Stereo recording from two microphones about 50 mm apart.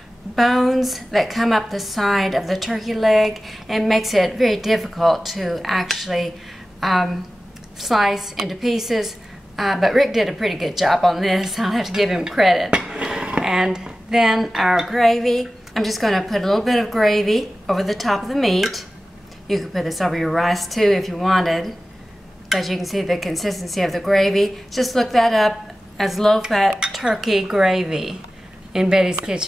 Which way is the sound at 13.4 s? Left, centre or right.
Centre.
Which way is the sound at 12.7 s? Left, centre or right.
Centre.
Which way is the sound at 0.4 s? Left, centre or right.
Centre.